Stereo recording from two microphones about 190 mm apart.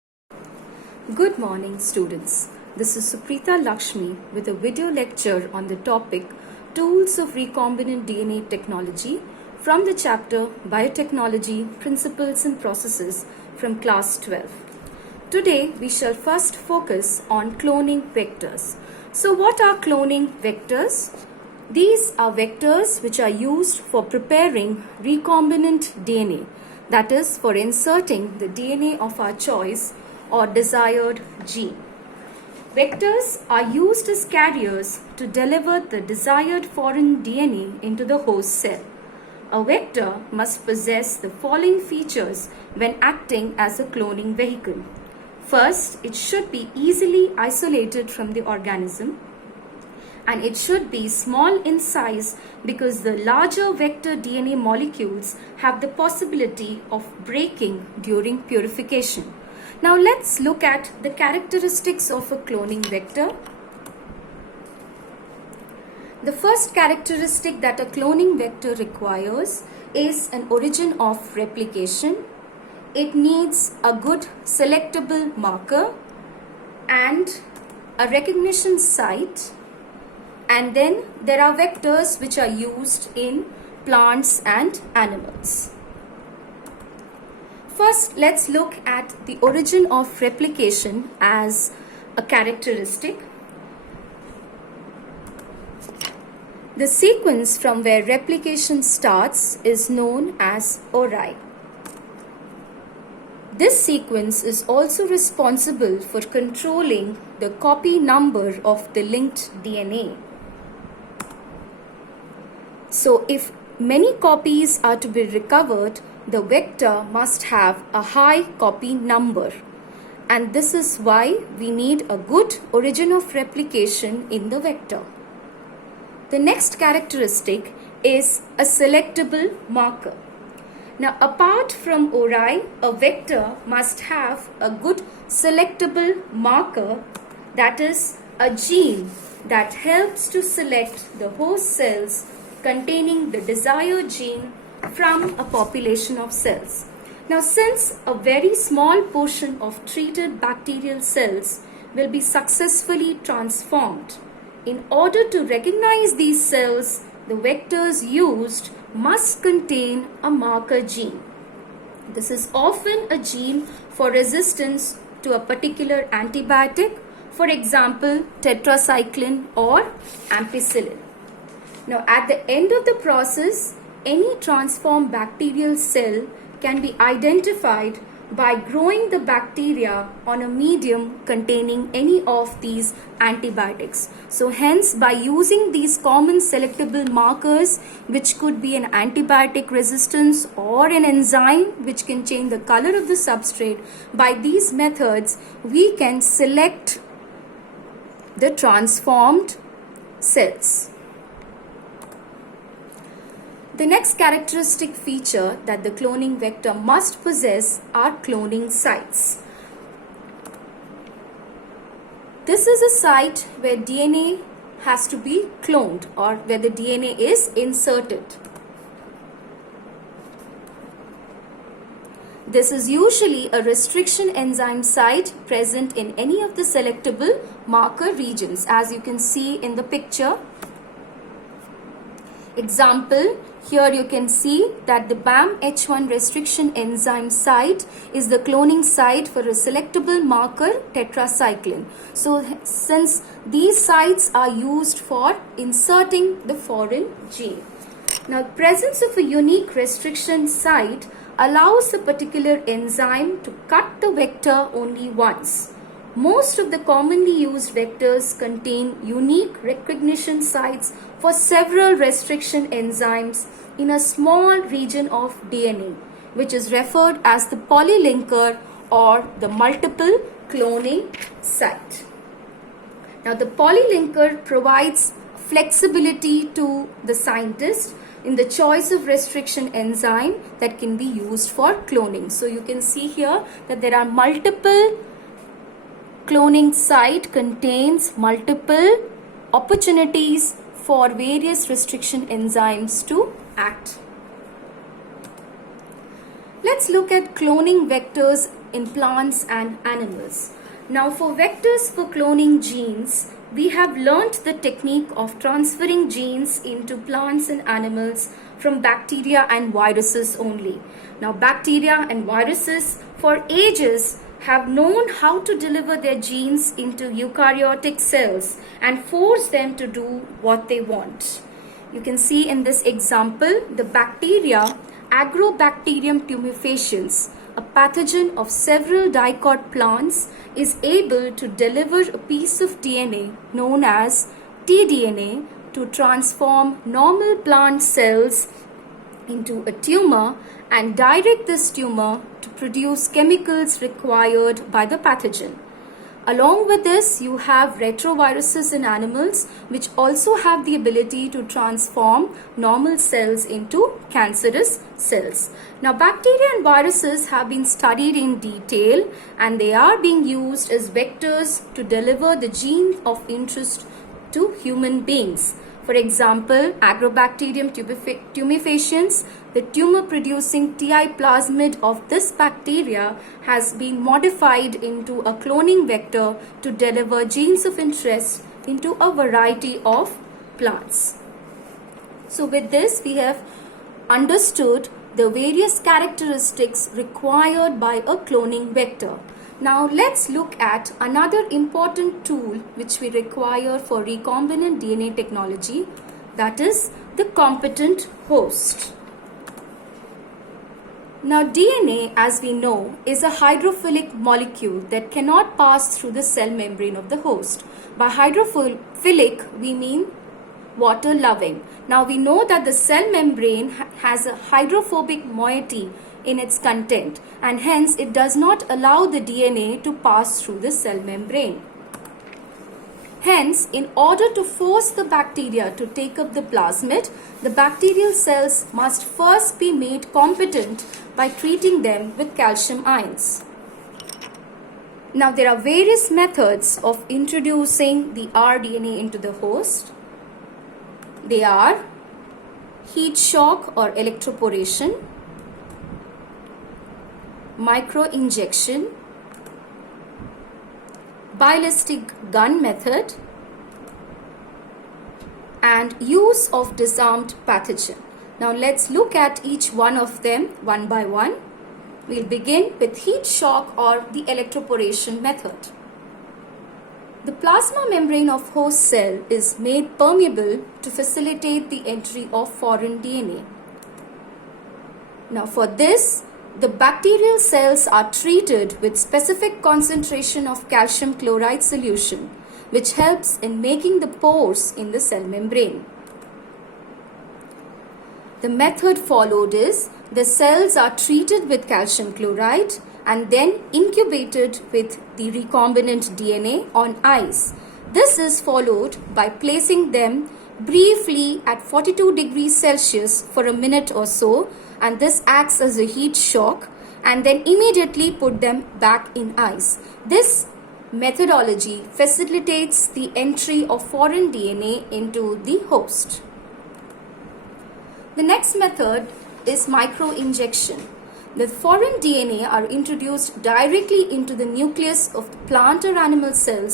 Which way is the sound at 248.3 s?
55° right (ahead or behind).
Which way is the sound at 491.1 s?
55° right (ahead or behind).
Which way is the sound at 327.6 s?
55° right (ahead or behind).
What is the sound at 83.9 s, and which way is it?
Speech, 60° right (ahead or behind).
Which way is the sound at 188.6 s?
55° right (ahead or behind).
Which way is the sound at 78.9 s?
60° right (ahead or behind).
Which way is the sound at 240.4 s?
55° right (ahead or behind).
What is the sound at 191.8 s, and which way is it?
A woman's voice, 50° right (ahead or behind).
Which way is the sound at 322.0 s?
55° right (ahead or behind).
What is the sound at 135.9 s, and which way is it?
A woman's voice, 55° right (ahead or behind).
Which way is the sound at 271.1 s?
55° right (ahead or behind).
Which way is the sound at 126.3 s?
55° right (ahead or behind).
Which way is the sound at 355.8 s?
60° right (ahead or behind).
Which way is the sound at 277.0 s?
60° right (ahead or behind).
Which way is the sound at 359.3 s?
55° right (ahead or behind).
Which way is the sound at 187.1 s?
45° right (ahead or behind).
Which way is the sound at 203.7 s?
50° right (ahead or behind).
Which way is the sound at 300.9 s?
60° right (ahead or behind).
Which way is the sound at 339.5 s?
55° right (ahead or behind).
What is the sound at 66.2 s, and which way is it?
A woman's voice, 50° right (ahead or behind).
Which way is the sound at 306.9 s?
55° right (ahead or behind).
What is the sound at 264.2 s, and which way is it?
A woman's voice, 55° right (ahead or behind).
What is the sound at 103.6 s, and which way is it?
A woman's voice, 55° right (ahead or behind).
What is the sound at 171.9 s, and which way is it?
A woman's voice, 50° right (ahead or behind).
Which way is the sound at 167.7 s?
55° right (ahead or behind).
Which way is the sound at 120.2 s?
50° right (ahead or behind).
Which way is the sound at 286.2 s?
60° right (ahead or behind).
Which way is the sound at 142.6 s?
60° right (ahead or behind).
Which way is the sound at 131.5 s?
60° right (ahead or behind).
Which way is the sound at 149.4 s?
55° right (ahead or behind).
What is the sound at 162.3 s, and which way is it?
A woman's voice, 55° right (ahead or behind).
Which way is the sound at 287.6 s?
60° right (ahead or behind).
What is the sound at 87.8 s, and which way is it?
A woman's voice, 50° right (ahead or behind).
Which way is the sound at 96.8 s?
50° right (ahead or behind).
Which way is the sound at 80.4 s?
55° right (ahead or behind).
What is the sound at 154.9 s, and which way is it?
A woman's voice, 60° right (ahead or behind).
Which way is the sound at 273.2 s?
55° right (ahead or behind).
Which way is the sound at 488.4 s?
60° right (ahead or behind).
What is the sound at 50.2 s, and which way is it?
A woman's voice, 60° right (ahead or behind).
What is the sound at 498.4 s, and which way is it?
A woman's voice, 55° right (ahead or behind).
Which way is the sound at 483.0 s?
60° right (ahead or behind).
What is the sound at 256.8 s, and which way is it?
A woman's voice, 60° right (ahead or behind).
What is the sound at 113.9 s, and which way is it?
A woman's voice, 55° right (ahead or behind).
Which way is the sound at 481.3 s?
55° right (ahead or behind).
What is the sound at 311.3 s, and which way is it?
A woman's voice, 60° right (ahead or behind).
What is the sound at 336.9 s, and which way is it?
A woman's voice, 55° right (ahead or behind).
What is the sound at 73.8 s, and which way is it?
Speech, 60° right (ahead or behind).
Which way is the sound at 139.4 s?
55° right (ahead or behind).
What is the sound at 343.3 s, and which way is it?
A woman's voice, 60° right (ahead or behind).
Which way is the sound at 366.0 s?
60° right (ahead or behind).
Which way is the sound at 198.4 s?
55° right (ahead or behind).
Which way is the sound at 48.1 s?
55° right (ahead or behind).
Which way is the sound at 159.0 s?
55° right (ahead or behind).